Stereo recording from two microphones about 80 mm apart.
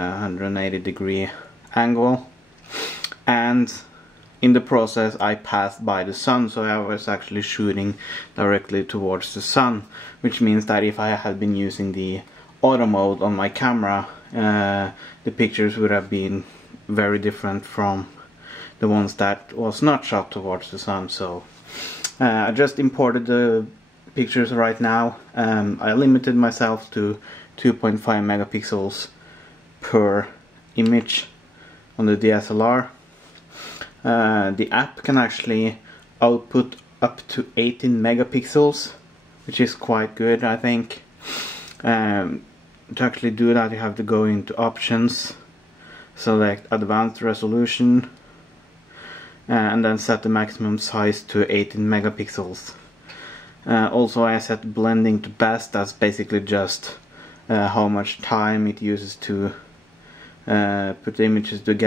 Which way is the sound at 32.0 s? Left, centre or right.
Left.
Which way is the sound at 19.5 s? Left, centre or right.
Left.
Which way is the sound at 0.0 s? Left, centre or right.
Left.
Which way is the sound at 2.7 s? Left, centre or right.
Left.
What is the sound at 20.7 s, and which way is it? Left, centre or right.
Speech, left.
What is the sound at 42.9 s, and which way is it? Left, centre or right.
Speech, left.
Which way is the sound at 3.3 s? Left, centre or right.
Left.